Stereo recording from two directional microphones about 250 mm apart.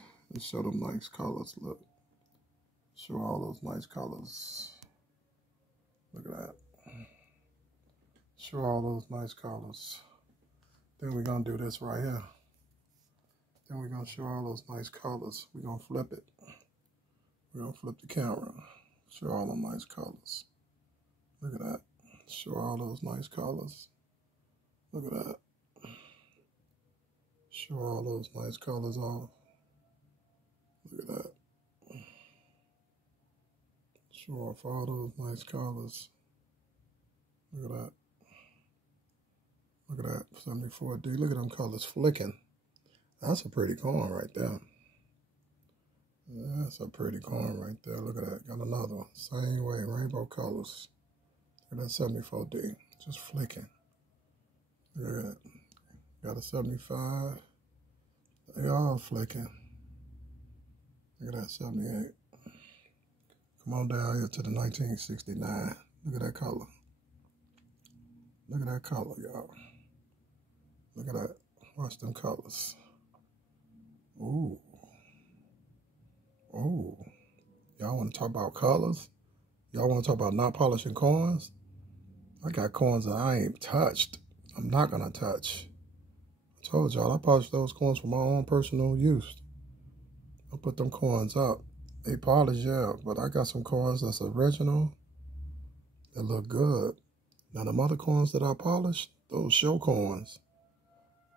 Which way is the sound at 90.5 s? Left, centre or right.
Centre.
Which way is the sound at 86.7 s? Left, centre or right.
Centre.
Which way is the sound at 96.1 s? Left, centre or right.
Centre.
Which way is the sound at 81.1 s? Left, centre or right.
Centre.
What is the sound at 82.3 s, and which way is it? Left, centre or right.
Speech, right.